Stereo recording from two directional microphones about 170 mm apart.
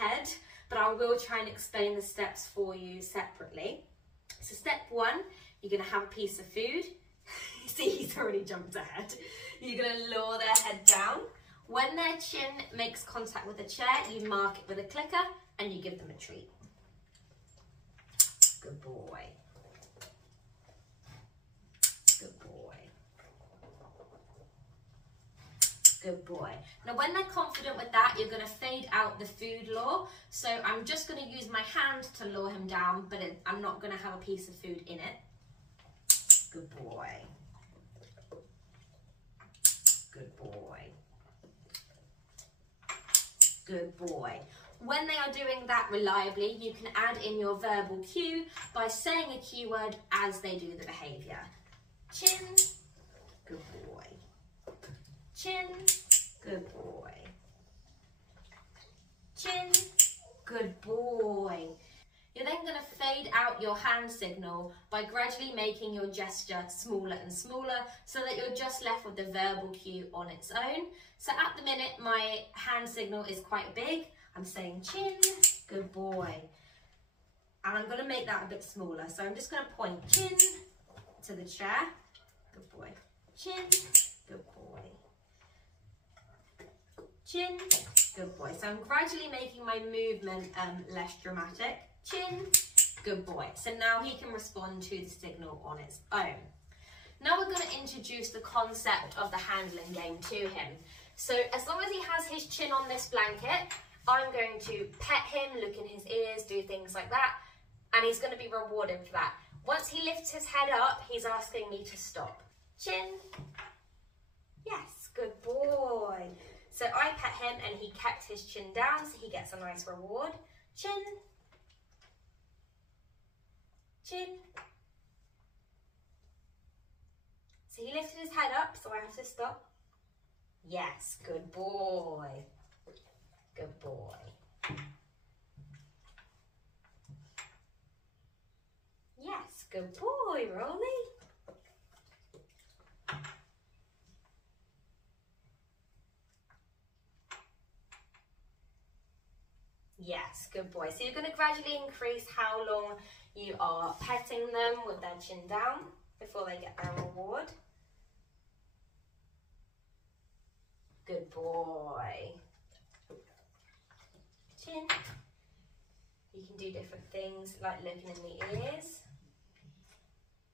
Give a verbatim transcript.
head, but I will try and explain the steps for you separately. So step one, you're going to have a piece of food. See, he's already jumped ahead. You're going to lower their head down. When their chin makes contact with the chair, you mark it with a clicker and you give them a treat. Good boy. Good boy. Good boy. Now when they're confident with that, you're going to fade out the food lure. So I'm just going to use my hand to lure him down, but it, I'm not going to have a piece of food in it. Good boy. Good boy. Good boy. When they are doing that reliably, you can add in your verbal cue by saying a cue word as they do the behaviour. Chin, good boy. Chin, good boy. Chin, good boy. You're then going to fade out your hand signal by gradually making your gesture smaller and smaller so that you're just left with the verbal cue on its own. So at the minute, my hand signal is quite big. I'm saying chin, good boy. And I'm going to make that a bit smaller. So I'm just going to point chin to the chair. Good boy. Chin, good boy. Chin, good boy. So I'm gradually making my movement um, less dramatic. Chin, good boy. So now he can respond to the signal on its own. Now we're going to introduce the concept of the handling game to him. So as long as he has his chin on this blanket, I'm going to pet him, look in his ears, do things like that, and he's going to be rewarded for that. Once he lifts his head up, he's asking me to stop. Chin. Yes, good boy. So I pet him and he kept his chin down, so he gets a nice reward. Chin. Chin. So he lifted his head up, so I have to stop. Yes, good boy. Good boy. Yes, good boy, Rolly. Yes, good boy. So you're going to gradually increase how long you are petting them with their chin down before they get their reward. Good boy. Chin. You can do different things like looking in the ears.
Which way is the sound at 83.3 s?
Centre (ahead or behind).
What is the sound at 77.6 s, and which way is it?
A woman's voice, centre (ahead or behind).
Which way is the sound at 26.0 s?
Centre (ahead or behind).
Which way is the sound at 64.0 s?
Centre (ahead or behind).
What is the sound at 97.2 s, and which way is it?
A woman's voice, centre (ahead or behind).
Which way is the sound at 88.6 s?
Centre (ahead or behind).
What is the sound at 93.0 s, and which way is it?
A woman's voice, centre (ahead or behind).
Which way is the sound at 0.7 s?
5° left (ahead or behind).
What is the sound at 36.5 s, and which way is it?
A woman's voice, centre (ahead or behind).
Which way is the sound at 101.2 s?
Centre (ahead or behind).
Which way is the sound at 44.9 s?
Centre (ahead or behind).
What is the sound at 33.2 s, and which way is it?
A woman's voice, centre (ahead or behind).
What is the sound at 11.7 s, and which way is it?
A woman's voice, centre (ahead or behind).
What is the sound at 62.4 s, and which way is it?
A woman's voice, centre (ahead or behind).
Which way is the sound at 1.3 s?
Centre (ahead or behind).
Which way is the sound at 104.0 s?
5° left (ahead or behind).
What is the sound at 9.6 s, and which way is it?
A woman's voice, centre (ahead or behind).